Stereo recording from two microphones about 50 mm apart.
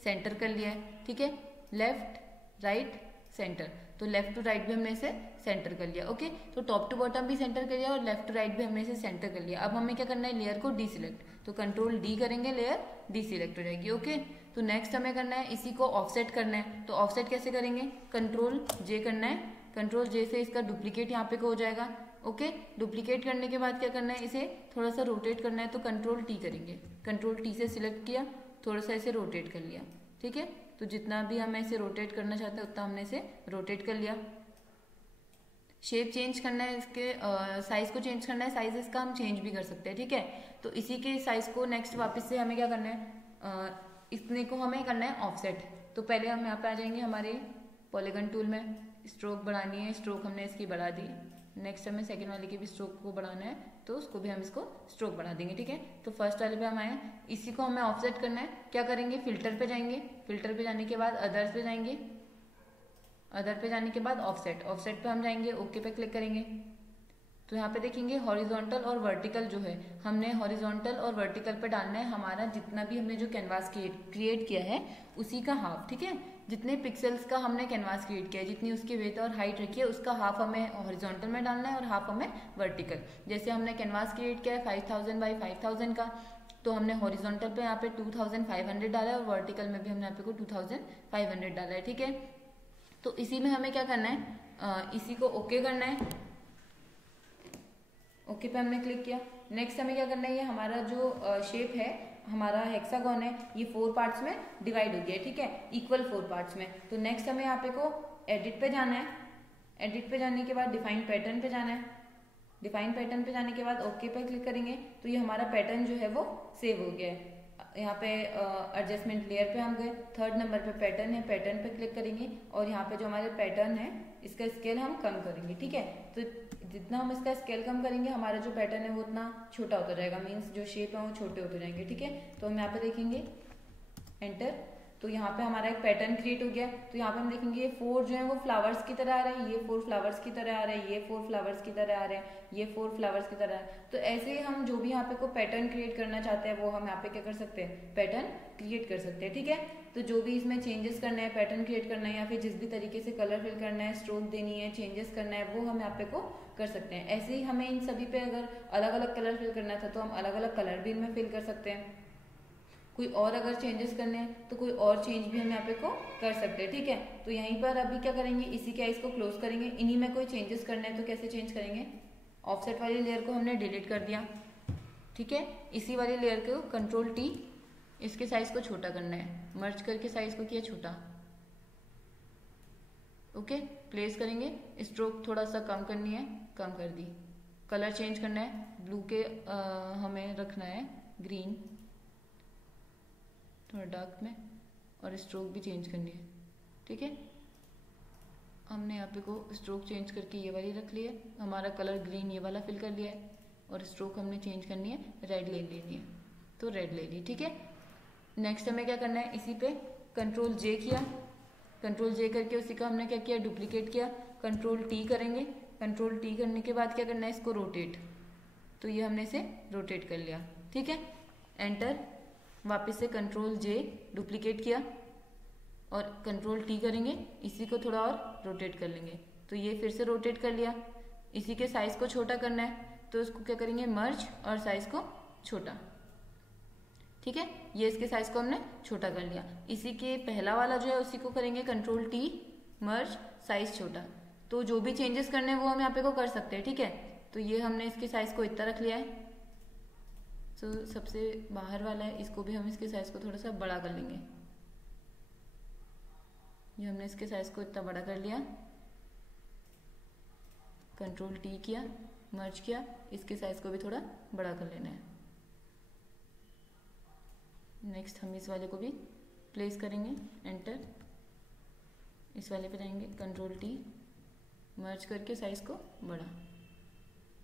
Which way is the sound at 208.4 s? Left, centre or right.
Centre.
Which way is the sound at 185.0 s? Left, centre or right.
Centre.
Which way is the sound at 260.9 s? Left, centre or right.
Centre.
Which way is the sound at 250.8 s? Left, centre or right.
Centre.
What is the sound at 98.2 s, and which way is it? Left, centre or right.
A woman's voice, centre.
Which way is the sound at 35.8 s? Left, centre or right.
Centre.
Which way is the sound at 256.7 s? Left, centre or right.
Centre.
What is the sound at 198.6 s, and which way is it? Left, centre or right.
A woman's voice, centre.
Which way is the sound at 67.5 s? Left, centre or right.
Centre.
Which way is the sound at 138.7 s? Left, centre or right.
Centre.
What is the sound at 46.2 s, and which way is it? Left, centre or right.
A woman's voice, centre.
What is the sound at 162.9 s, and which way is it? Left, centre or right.
A woman's voice, centre.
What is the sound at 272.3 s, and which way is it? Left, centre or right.
A woman's voice, centre.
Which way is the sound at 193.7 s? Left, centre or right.
Centre.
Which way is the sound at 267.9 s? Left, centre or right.
Centre.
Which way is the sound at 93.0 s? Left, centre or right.
Centre.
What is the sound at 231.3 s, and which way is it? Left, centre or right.
A woman's voice, centre.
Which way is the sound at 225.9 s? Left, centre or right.
Centre.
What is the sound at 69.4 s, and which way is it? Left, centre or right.
A woman's voice, centre.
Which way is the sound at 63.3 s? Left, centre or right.
Centre.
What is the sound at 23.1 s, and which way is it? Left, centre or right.
A woman's voice, centre.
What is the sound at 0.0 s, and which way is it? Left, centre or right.
A woman's voice, centre.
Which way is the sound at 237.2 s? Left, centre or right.
Centre.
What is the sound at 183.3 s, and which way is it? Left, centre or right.
A woman's voice, centre.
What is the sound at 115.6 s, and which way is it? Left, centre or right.
A woman's voice, centre.